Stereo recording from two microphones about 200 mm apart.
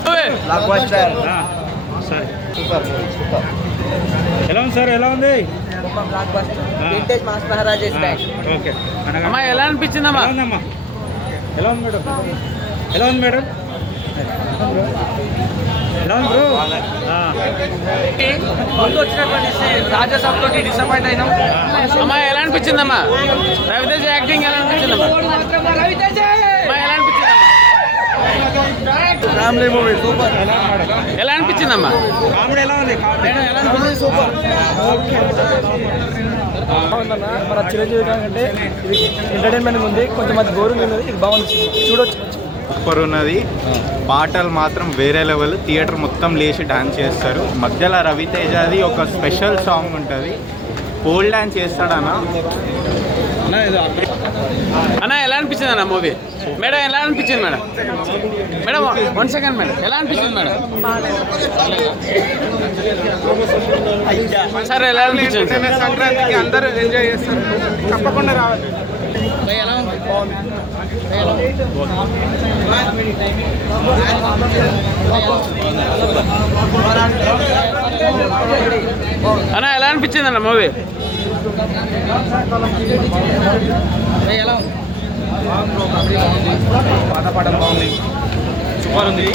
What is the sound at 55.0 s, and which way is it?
A man's voice, 5° left (ahead or behind).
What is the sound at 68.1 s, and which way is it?
Vehicle, 15° left (ahead or behind).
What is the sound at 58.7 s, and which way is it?
A man's voice, 5° right (ahead or behind).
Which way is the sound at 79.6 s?
5° left (ahead or behind).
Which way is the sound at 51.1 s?
5° left (ahead or behind).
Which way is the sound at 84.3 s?
55° right (ahead or behind).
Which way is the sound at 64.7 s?
Centre (ahead or behind).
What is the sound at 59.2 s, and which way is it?
Speech, 15° right (ahead or behind).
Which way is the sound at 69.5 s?
60° right (ahead or behind).